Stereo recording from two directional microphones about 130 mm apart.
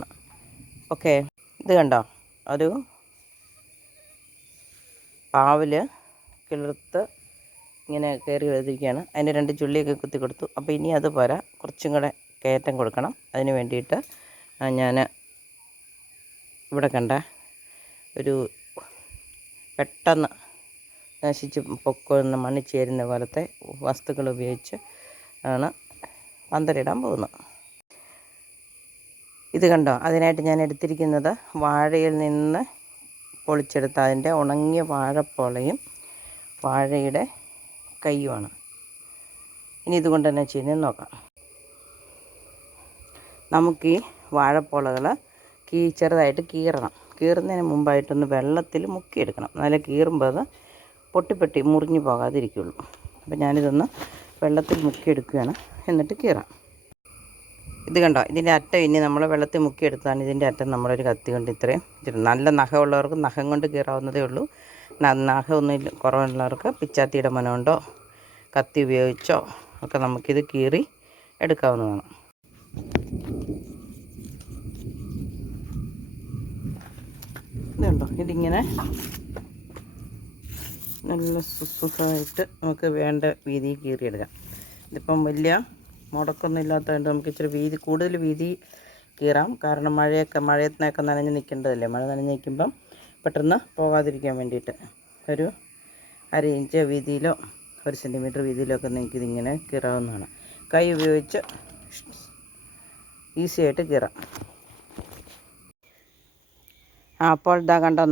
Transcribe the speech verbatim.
Okay, ഇത് കണ്ടോ, ഒരു പാവിൽ കിളിർത്ത് ഇങ്ങനെ കയറി വന്നിരിക്കുകയാണ്. അതിൻ്റെ രണ്ട് ചുള്ളിയൊക്കെ കുത്തി കൊടുത്തു. അപ്പോൾ ഇനി അത് പോരാ, കുറച്ചും കൂടെ കയറ്റം കൊടുക്കണം. അതിന് വേണ്ടിയിട്ട് ഞാൻ ഇവിടെ കണ്ട ഒരു പെട്ടെന്ന് നശിച്ച് പൊക്കുന്ന മണ്ണിൽ ചേരുന്ന പോലത്തെ വസ്തുക്കൾ ഉപയോഗിച്ച് ആണ് പന്തലിടാൻ പോകുന്നത്. ഇത് കണ്ടോ, അതിനായിട്ട് ഞാൻ എടുത്തിരിക്കുന്നത് വാഴയിൽ നിന്ന് പൊളിച്ചെടുത്ത അതിൻ്റെ ഉണങ്ങിയ വാഴപ്പോളയും വാഴയുടെ കയ്യുമാണ്. ഇനി ഇതുകൊണ്ട് തന്നെ ചെയ്യുന്നത് നോക്കാം. നമുക്ക് ഈ വാഴപ്പോളകൾ കീ ചെറുതായിട്ട് കീറണം. കീറുന്നതിന് മുമ്പായിട്ടൊന്ന് വെള്ളത്തിൽ മുക്കിയെടുക്കണം. നല്ല കീറുമ്പോൾ അത് പൊട്ടിപ്പൊട്ടി മുറിഞ്ഞു പോകാതിരിക്കുള്ളൂ. അപ്പോൾ ഞാനിതൊന്ന് വെള്ളത്തിൽ മുക്കിയെടുക്കുകയാണ്, എന്നിട്ട് കീറാം. ഇത് കണ്ടോ, ഇതിൻ്റെ അറ്റം ഇനി നമ്മൾ വെള്ളത്തിൽ മുക്കിയെടുത്താണ്. ഇതിൻ്റെ അറ്റം നമ്മളൊരു കത്തി കൊണ്ട് ഇത്രയും നല്ല നഖമുള്ളവർക്ക് നഖം കൊണ്ട് കീറാവുന്നതേ ഉള്ളൂ. നഖമൊന്നും കുറവുള്ളവർക്ക് പിച്ചാത്തിയുടെ മന കൊണ്ടോ കത്തി ഉപയോഗിച്ചോ ഒക്കെ നമുക്കിത് കീറി എടുക്കാവുന്നതാണ്. ഇതുണ്ടോ, ഇതിങ്ങനെ നല്ല സുസുഖമായിട്ട് നമുക്ക് വേണ്ട വീതി കീറിയെടുക്കാം. ഇതിപ്പം വലിയ മുടക്കൊന്നും ഇല്ലാത്തതുകൊണ്ട് നമുക്ക് ഇച്ചിരി വീതി കൂടുതൽ വീതി കീറാം. കാരണം മഴയൊക്കെ മഴയത്തിനൊക്കെ നനഞ്ഞ് നിൽക്കേണ്ടതല്ലേ. മഴ നനഞ്ഞ് നിൽക്കുമ്പം പെട്ടെന്ന് പോകാതിരിക്കാൻ വേണ്ടിയിട്ട് ഒരു അര ഇഞ്ച് വീതിയിലോ ഒരു സെൻറ്റിമീറ്റർ വീതിയിലോ ഒക്കെ നമുക്കിതിങ്ങനെ കീറാവുന്നതാണ്. കൈ ഉപയോഗിച്ച് ഈസി ആയിട്ട് കീറാം. ആ അപ്പോൾ ഇതാ കണ്ടോ,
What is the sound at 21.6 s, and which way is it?
Speech, 15° right (ahead or behind).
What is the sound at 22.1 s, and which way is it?
Speech, centre (ahead or behind).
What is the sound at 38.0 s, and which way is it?
Speech, 20° right (ahead or behind).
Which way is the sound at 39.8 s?
20° right (ahead or behind).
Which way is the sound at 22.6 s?
10° right (ahead or behind).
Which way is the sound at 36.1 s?
25° right (ahead or behind).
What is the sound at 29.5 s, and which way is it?
A woman's voice, 10° right (ahead or behind).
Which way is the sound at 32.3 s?
Centre (ahead or behind).